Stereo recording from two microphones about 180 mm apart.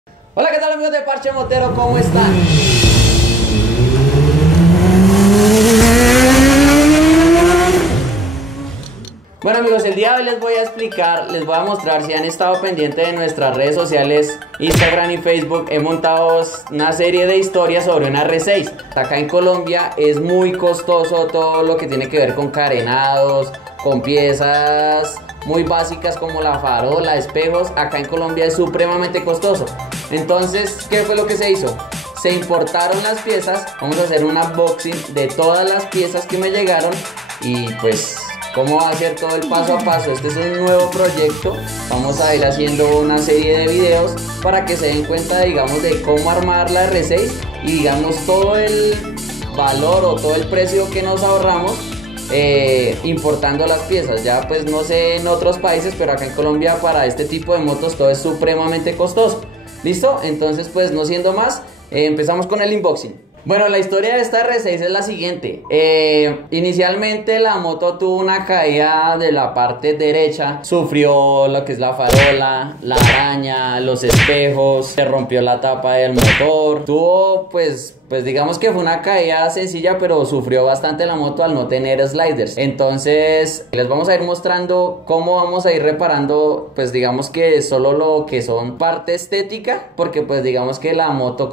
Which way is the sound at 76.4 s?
50° right (ahead or behind).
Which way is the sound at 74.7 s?
45° right (ahead or behind).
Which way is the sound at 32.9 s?
Centre (ahead or behind).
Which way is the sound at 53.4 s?
55° right (ahead or behind).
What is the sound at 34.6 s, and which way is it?
Speech, 55° right (ahead or behind).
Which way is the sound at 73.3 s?
50° right (ahead or behind).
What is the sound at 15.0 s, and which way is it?
Speech, 45° right (ahead or behind).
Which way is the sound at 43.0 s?
55° right (ahead or behind).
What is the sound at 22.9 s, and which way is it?
Speech, 55° right (ahead or behind).